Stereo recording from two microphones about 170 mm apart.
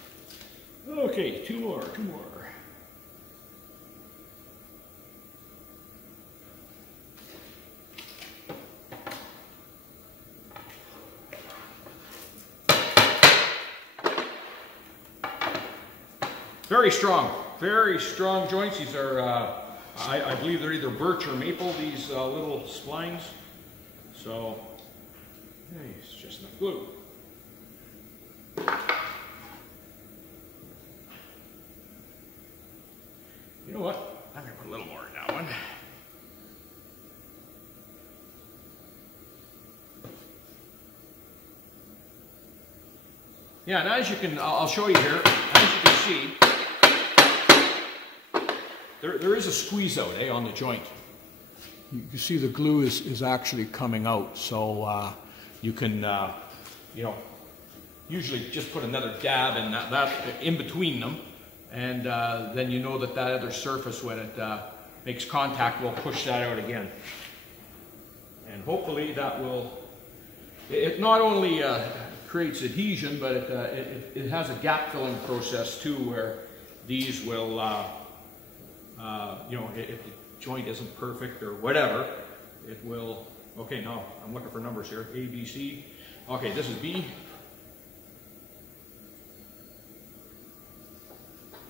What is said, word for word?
Okay, two more, two more. Very strong, very strong joints. These are, uh, I, I believe they're either birch or maple, these uh, little splines. So, hey, it's just enough glue. You know what? I'm going to put a little more in that one. Yeah, and as you can, I'll show you here, as you can see, There, there is a squeeze out eh, on the joint. You see the glue is, is actually coming out, so uh, you can, uh, you know, usually just put another dab in that, that in between them, and uh, then you know that that other surface, when it uh, makes contact, will push that out again. And hopefully that will, it not only uh, creates adhesion, but it, uh, it, it has a gap filling process too, where these will, uh, Uh, you know, if the joint isn't perfect or whatever, it will, okay, now I'm looking for numbers here, A, B, C. Okay, this is B.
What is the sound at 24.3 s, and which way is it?
Speech, centre (ahead or behind).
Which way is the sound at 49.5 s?
20° left (ahead or behind).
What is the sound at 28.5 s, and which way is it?
Dishes, 10° right (ahead or behind).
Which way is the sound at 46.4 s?
10° right (ahead or behind).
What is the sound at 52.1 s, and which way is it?
A man's voice, 15° left (ahead or behind).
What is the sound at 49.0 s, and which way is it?
A man's voice, 10° left (ahead or behind).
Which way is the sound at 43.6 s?
Centre (ahead or behind).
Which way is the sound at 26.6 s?
Centre (ahead or behind).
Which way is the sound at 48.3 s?
10° right (ahead or behind).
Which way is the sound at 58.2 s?
10° left (ahead or behind).